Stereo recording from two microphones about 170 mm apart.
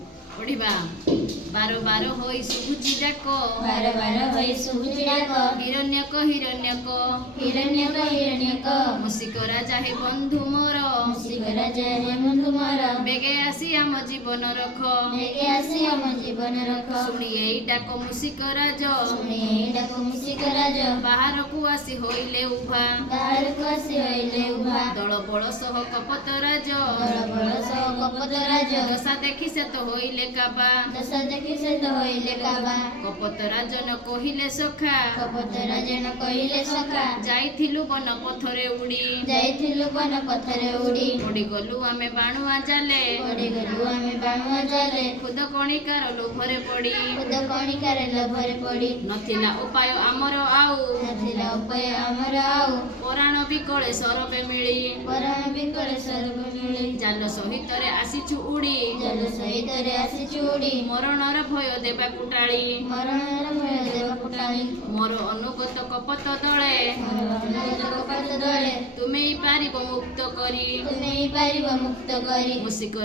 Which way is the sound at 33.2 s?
55° left (ahead or behind).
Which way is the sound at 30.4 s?
55° left (ahead or behind).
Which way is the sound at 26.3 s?
55° left (ahead or behind).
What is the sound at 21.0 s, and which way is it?
Speech, 55° left (ahead or behind).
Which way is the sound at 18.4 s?
55° left (ahead or behind).